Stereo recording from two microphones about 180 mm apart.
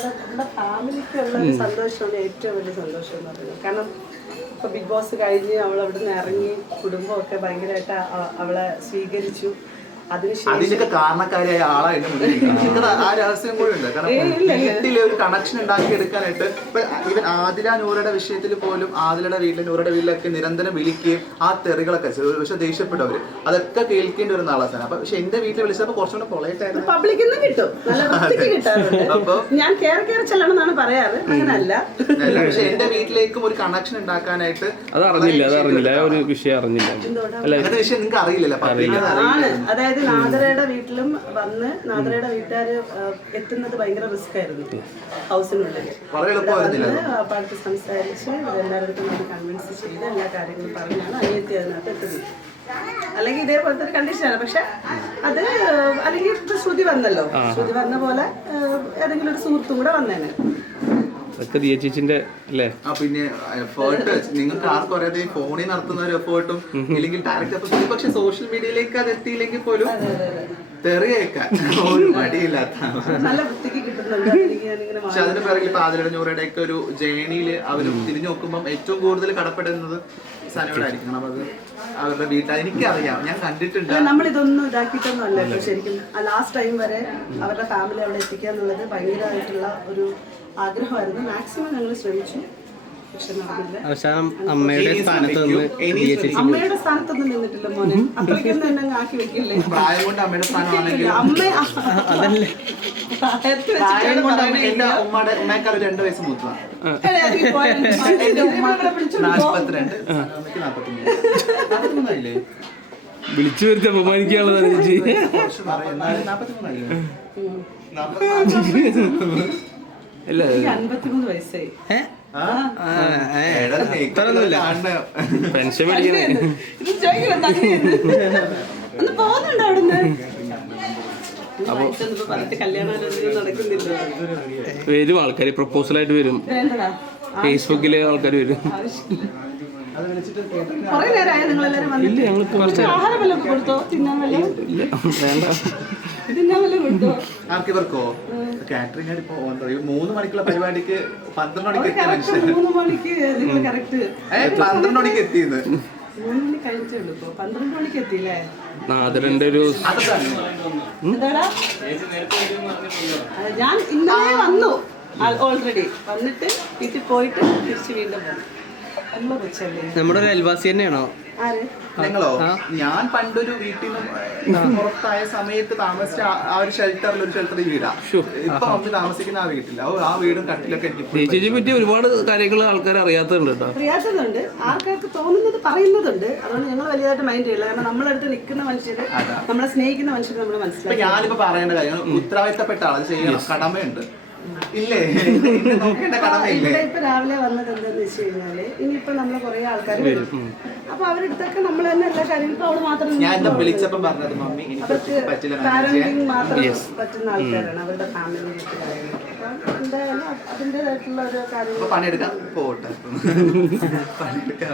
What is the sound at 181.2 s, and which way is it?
A man's voice, 55° right (ahead or behind).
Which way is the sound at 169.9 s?
70° left (ahead or behind).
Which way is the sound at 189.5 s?
15° right (ahead or behind).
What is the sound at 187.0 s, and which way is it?
A woman's voice, 15° right (ahead or behind).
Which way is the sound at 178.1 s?
55° right (ahead or behind).